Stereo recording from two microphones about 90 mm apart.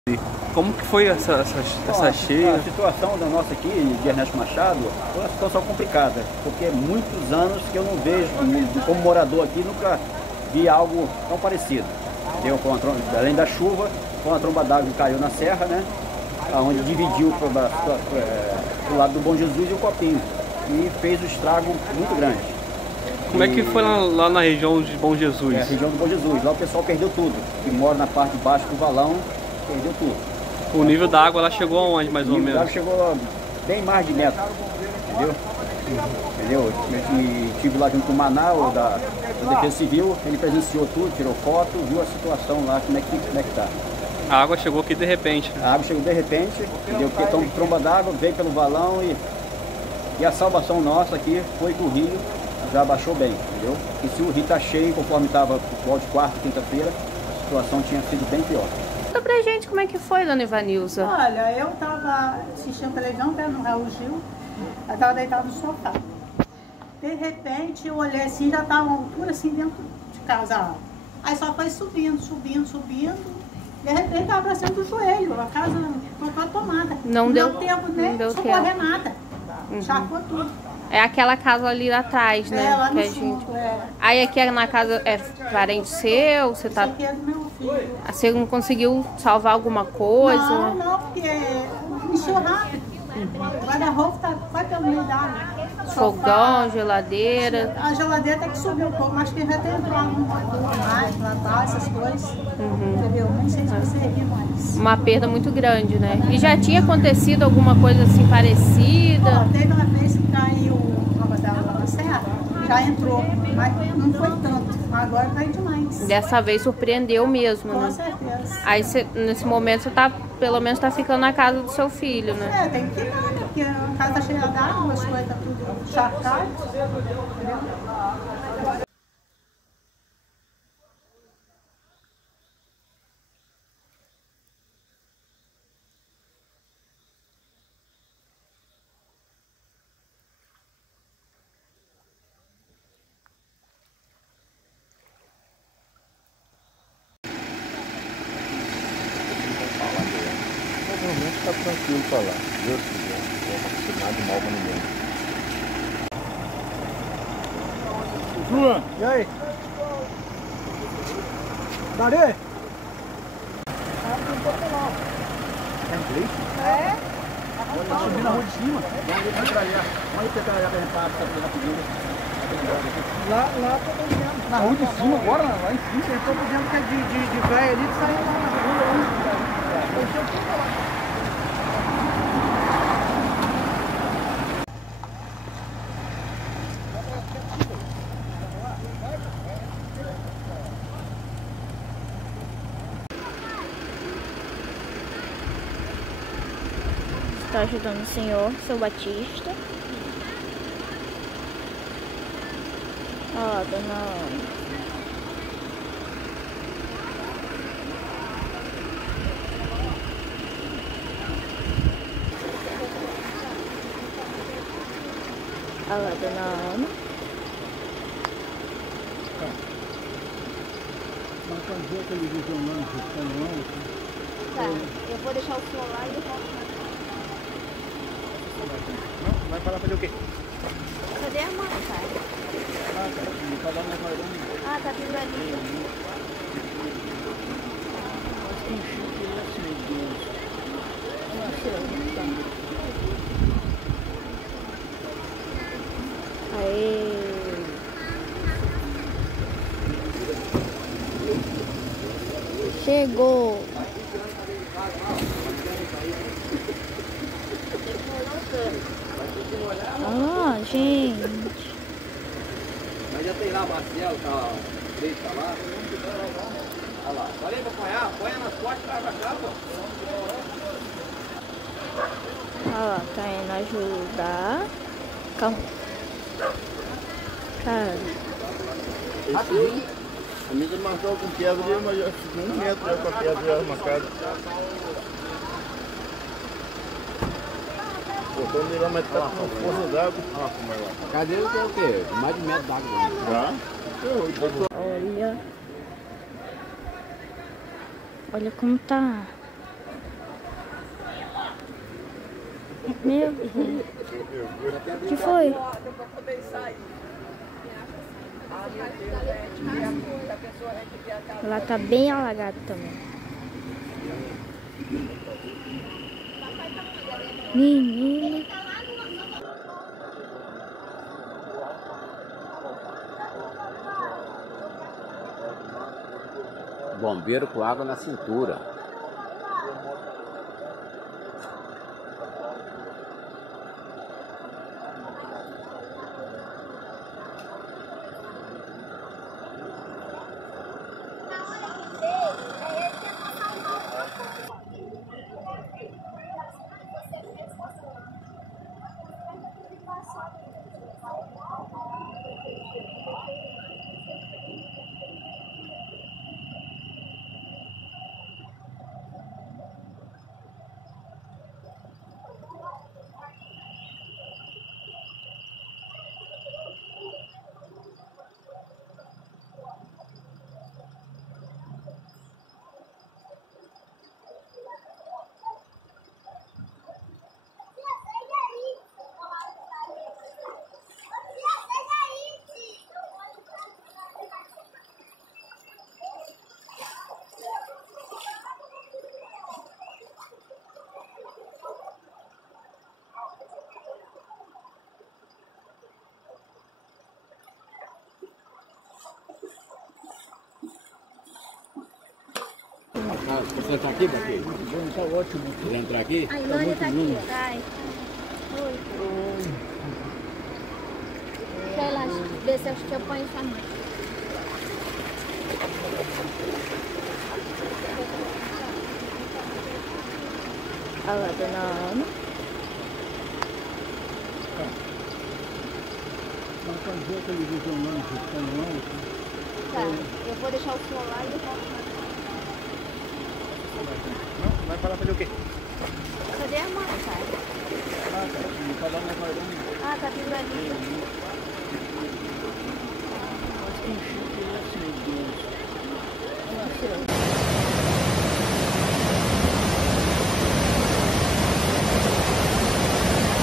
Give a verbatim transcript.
Como que foi essa, essa, essa a, cheia? A situação da nossa aqui, de Ernesto Machado, foi uma situação complicada, porque é muitos anos que eu não vejo, como morador aqui, nunca vi algo tão parecido. Deu com tromba, além da chuva, com a tromba d'água que caiu na serra, né? Onde dividiu para o lado do Bom Jesus e o Copinho, e fez um estrago muito grande. Como e, é que foi lá, lá na região de Bom Jesus? É, a região do Bom Jesus, lá o pessoal perdeu tudo, que mora na parte de baixo do valão, perdeu tudo. O nível da água lá chegou aonde, mais ou menos? O nível da água chegou bem mais de metro, entendeu? Entendeu? E tive lá junto com o Manaus, da, da Defesa Civil, ele presenciou tudo, tirou foto, viu a situação lá, como é que, como é que tá. A água chegou aqui de repente. A água chegou de repente, entendeu? Porque então, tromba d'água, veio pelo valão e, e a salvação nossa aqui foi que o rio já baixou bem, entendeu? E se o rio tá cheio, conforme estava igual de quarta, quinta-feira, a situação tinha sido bem pior. Conta pra gente como é que foi, dona Ivanilza. Olha, eu tava assistindo televisão, né, no Raul Gil, eu tava deitada no sofá. De repente eu olhei assim, já tava uma altura assim dentro de casa a água. Aí só foi subindo, subindo, subindo. De repente tava pra cima do joelho, a casa tocou a tomada. Não, não deu tempo nem de socorrer nada. Uhum. Chacou tudo. É aquela casa ali atrás, né? É, lá que no a gente... fundo, é. Aí aqui na casa é parente seu? Você tá... Esse aqui é do meu filho. Você não conseguiu salvar alguma coisa? Não, não, porque encheu rápido. Uhum. O guarda-roupa tá quase pelo meio da água. Fogão, geladeira. A geladeira até que subiu um pouco, mas que já tem entrado alguma coisa mais, plantar, essas coisas. Uhum. Entendeu? Nem sei se você ri mais. Uma perda muito grande, né? E já tinha acontecido alguma coisa assim parecida? Ó, teve uma vez que caiu uma dela lá na serra, já entrou, mas não foi tanto. Agora vai demais. Dessa vez surpreendeu mesmo, Com né? Com certeza. Aí cê, nesse momento você tá, pelo menos tá ficando na casa do seu filho, né? É, tem que ficar, né? Porque a casa tá cheia d'água, as coisas tá tudo encharcado, entendeu? Provavelmente está tranquilo para lá, Deus quiser, não vai acontecer nada de mal para ninguém. João, e aí? Dari? É inglês? É? Tá subindo na rua de cima. Vamos ir para ali. Vamos ir para ali para a gente passar pela pedida. Lá, lá tô dizendo. Na rua de cima agora? Lá em cima? Eu tô dizendo que é de, de, de velho ali, sai lá na rua. Deixa eu falar. Está ajudando o senhor, seu Batista. Ó, oh, dona Ana. Olha lá, dona Ana. Mas fazer aquele visionante, tá, eu vou deixar o senhor lá e eu volto. Não, vai para lá fazer o quê? Cadê a mãe, pai? Ah, tá aqui, tá lá na varanda. Ah, tá vindo ali. Acho que encheu aqui lá, meu Deus. Não sei, não tá. Aí. Chegou. Ah, gente. Mas já tem lá a bacia, tá deita lá. Olha lá. Falei pra apanhar, apanha nas costas e traz pra cá, pô. Olha lá, tá indo ajudar. Calma. Cara. Esse, a minha marcou com pedra, mas já ficou um metro já com a pedra já marcada. Quando ele vai meter com força d'água. Olha como é lá. A casa dele tem o quê? Mais de metro d'água. Já? Olha. Olha como tá. Meu Deus. O que foi? Lá tá bem alagado também. Menina. Bombeiro com água na cintura. Você entrar aqui, Baquinho? Tá ótimo. Você entrar aqui? A Ilônia tá aqui. Vai. Oi. Sei lá, ver se eu te apanho essa mãe. Olha lá, dona Ana. Mas quando vê a televisão lá, você tá no ar? Tá, eu vou deixar o senhor lá e eu volto. Não, vai parar fazer o quê? Cadê a mãe, pai? Ah, tá. Tá lá na varanda. Ah, tá vindo ali. Acho que encheu que ele acendeu.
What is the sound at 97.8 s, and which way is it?
Speech, 35° left (ahead or behind).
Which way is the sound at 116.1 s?
Centre (ahead or behind).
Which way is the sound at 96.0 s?
Centre (ahead or behind).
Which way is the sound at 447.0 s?
5° left (ahead or behind).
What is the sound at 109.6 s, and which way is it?
Speech, 35° left (ahead or behind).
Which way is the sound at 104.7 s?
5° right (ahead or behind).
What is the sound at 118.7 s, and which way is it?
A woman's voice, centre (ahead or behind).